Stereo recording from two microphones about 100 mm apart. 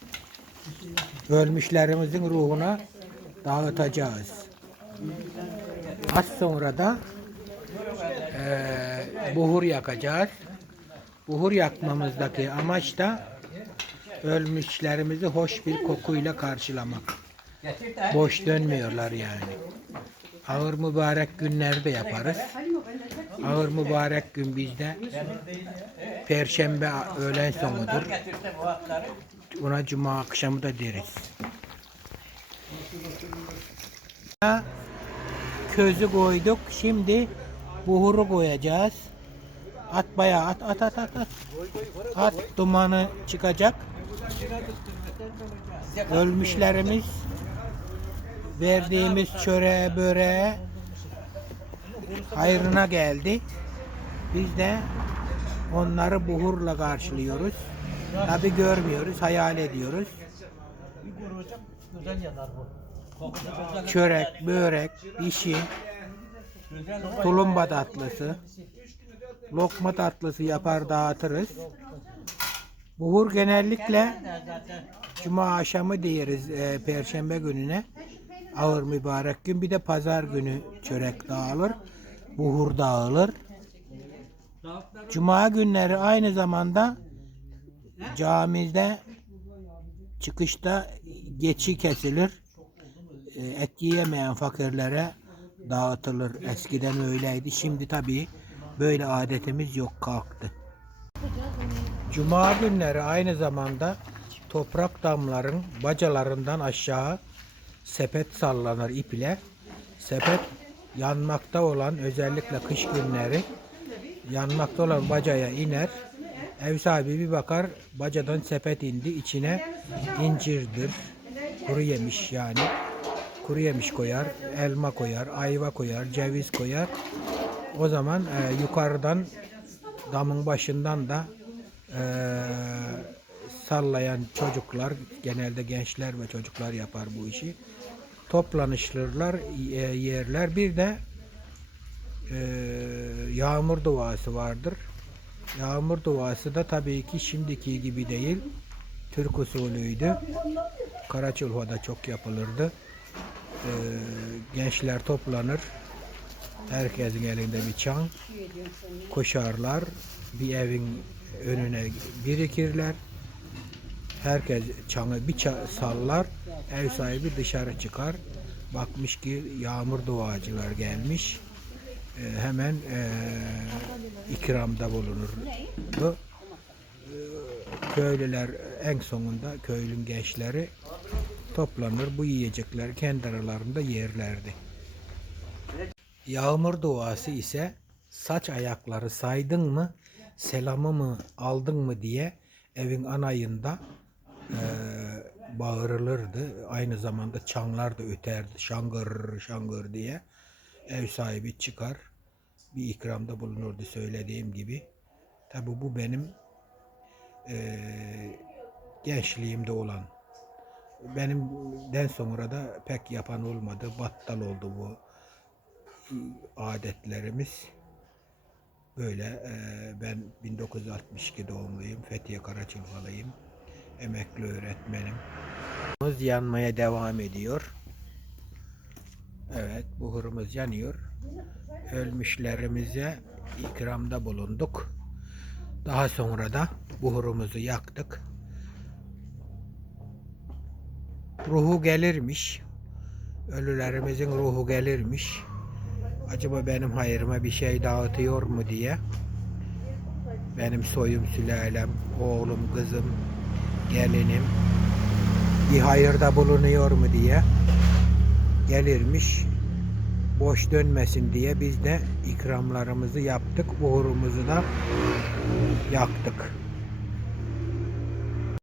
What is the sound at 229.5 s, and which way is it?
Speech, 10° right (ahead or behind).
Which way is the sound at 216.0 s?
20° right (ahead or behind).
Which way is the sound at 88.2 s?
35° right (ahead or behind).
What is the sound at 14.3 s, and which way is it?
Speech, 30° right (ahead or behind).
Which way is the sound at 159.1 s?
20° right (ahead or behind).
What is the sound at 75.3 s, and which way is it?
A man's voice, 30° right (ahead or behind).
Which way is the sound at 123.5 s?
20° right (ahead or behind).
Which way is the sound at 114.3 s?
15° right (ahead or behind).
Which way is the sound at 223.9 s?
15° right (ahead or behind).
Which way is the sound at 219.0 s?
15° right (ahead or behind).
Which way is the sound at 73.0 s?
30° right (ahead or behind).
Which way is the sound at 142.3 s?
20° right (ahead or behind).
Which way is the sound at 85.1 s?
35° right (ahead or behind).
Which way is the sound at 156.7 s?
15° right (ahead or behind).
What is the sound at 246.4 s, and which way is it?
Speech, 10° right (ahead or behind).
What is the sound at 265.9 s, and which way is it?
Speech, 15° right (ahead or behind).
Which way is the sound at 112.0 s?
15° right (ahead or behind).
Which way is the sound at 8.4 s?
15° right (ahead or behind).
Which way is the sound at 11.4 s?
25° right (ahead or behind).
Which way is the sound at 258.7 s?
25° right (ahead or behind).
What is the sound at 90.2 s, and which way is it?
Speech, 35° right (ahead or behind).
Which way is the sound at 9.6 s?
20° right (ahead or behind).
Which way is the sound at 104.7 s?
15° right (ahead or behind).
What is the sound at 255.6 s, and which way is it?
Speech, 30° right (ahead or behind).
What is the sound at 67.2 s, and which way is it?
A man's voice, 25° right (ahead or behind).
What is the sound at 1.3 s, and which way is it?
Speech, 40° right (ahead or behind).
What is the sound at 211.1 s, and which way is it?
A man's voice, 15° right (ahead or behind).